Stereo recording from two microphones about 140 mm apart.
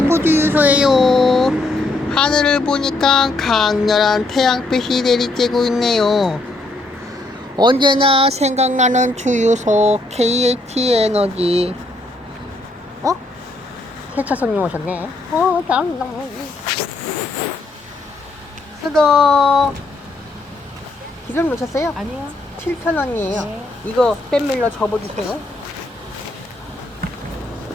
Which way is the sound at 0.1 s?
15° right (ahead or behind).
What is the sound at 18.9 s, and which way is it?
Speech, 5° left (ahead or behind).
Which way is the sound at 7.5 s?
35° right (ahead or behind).